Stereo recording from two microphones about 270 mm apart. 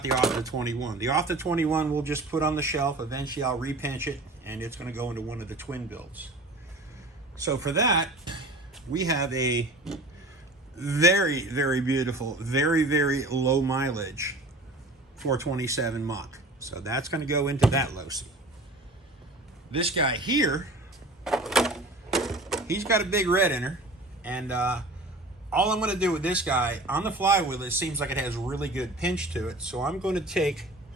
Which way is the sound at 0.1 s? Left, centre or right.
Centre.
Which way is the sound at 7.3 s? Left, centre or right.
Centre.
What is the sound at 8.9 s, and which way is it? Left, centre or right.
Speech, centre.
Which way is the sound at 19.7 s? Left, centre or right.
Centre.